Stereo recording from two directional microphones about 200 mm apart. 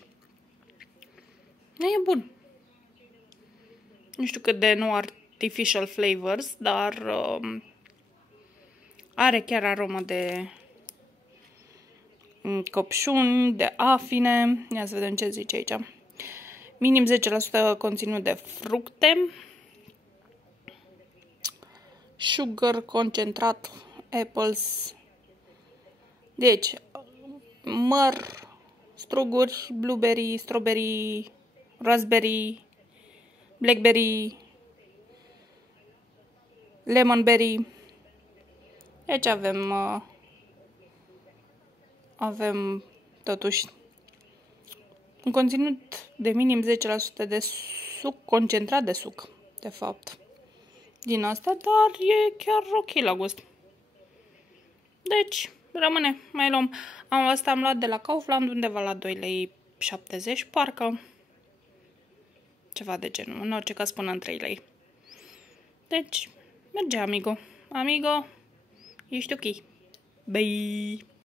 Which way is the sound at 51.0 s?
15° right (ahead or behind).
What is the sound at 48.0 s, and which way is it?
A woman's voice, 15° right (ahead or behind).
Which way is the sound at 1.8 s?
Centre (ahead or behind).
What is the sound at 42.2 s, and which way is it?
A woman's voice, 10° right (ahead or behind).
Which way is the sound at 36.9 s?
15° right (ahead or behind).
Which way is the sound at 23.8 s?
20° right (ahead or behind).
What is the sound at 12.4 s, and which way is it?
Speech, 15° right (ahead or behind).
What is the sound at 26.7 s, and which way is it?
A woman's voice, 15° right (ahead or behind).